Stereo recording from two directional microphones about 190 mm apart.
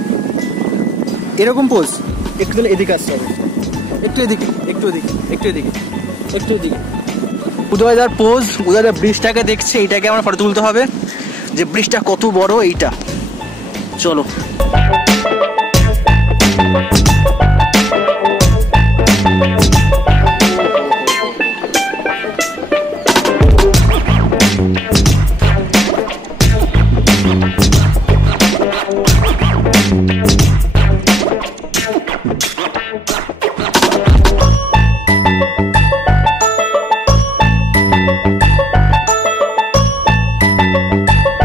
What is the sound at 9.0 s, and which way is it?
Speech, 10° right (ahead or behind).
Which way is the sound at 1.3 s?
15° right (ahead or behind).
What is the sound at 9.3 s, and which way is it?
Speech, 5° left (ahead or behind).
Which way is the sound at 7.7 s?
5° left (ahead or behind).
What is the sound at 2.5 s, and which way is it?
Speech, 45° right (ahead or behind).